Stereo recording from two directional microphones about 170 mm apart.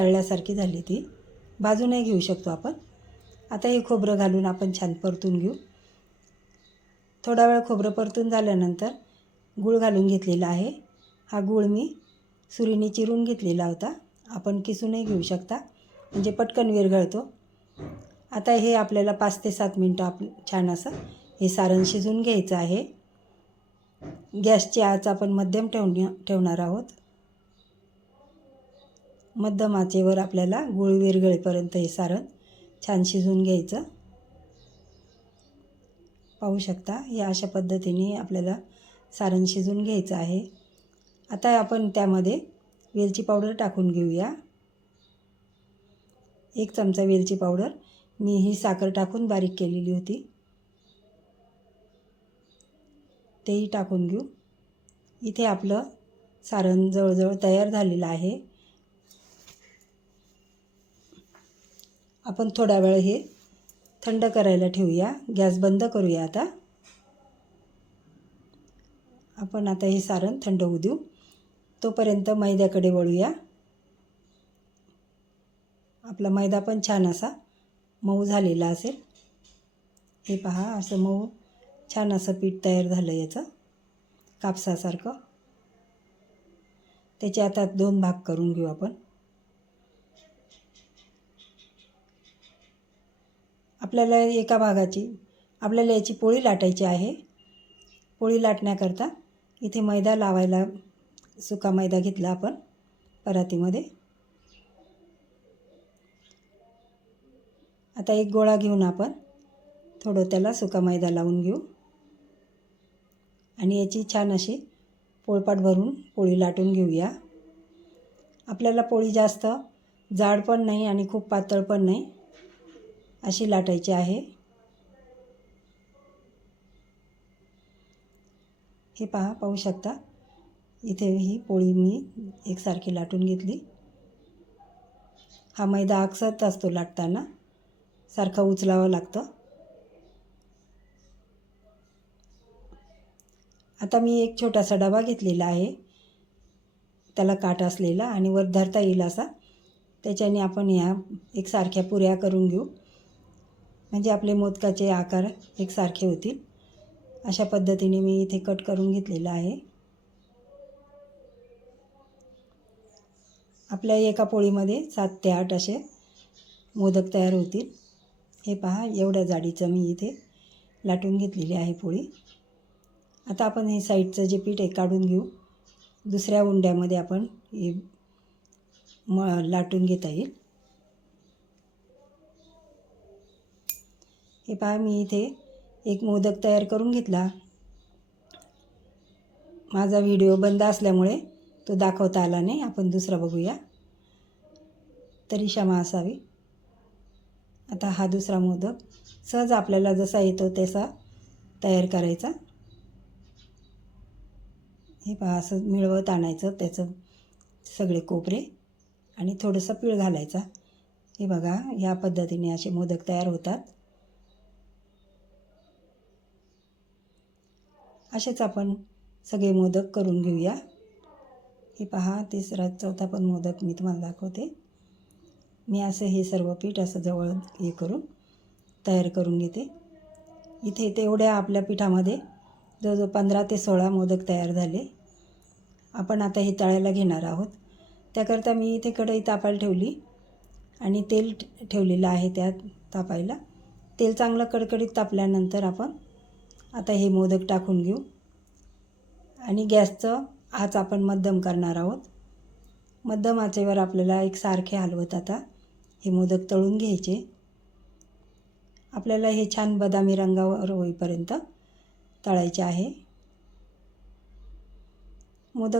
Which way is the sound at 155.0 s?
25° right (ahead or behind).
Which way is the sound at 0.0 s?
20° right (ahead or behind).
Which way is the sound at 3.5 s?
15° right (ahead or behind).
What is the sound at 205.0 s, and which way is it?
Speech, 25° right (ahead or behind).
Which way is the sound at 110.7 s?
20° right (ahead or behind).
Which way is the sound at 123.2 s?
25° right (ahead or behind).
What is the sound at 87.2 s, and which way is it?
A woman's voice, 20° right (ahead or behind).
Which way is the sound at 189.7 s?
25° right (ahead or behind).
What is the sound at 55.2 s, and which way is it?
A woman's voice, 20° right (ahead or behind).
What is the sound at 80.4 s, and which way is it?
A woman's voice, 25° right (ahead or behind).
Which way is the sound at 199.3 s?
25° right (ahead or behind).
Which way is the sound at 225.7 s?
25° right (ahead or behind).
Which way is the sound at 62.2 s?
20° right (ahead or behind).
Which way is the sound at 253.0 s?
20° right (ahead or behind).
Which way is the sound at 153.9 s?
25° right (ahead or behind).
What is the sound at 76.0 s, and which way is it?
A woman's voice, 20° right (ahead or behind).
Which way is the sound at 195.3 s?
25° right (ahead or behind).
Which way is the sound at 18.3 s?
15° right (ahead or behind).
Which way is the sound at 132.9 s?
25° right (ahead or behind).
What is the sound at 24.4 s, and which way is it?
Speech, 15° right (ahead or behind).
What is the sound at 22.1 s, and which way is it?
Speech, 15° right (ahead or behind).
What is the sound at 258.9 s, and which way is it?
A woman's voice, 25° right (ahead or behind).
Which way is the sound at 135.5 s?
25° right (ahead or behind).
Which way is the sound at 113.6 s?
20° right (ahead or behind).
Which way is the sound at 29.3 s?
15° right (ahead or behind).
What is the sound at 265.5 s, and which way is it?
A woman's voice, 20° right (ahead or behind).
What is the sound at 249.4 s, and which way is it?
A woman's voice, 20° right (ahead or behind).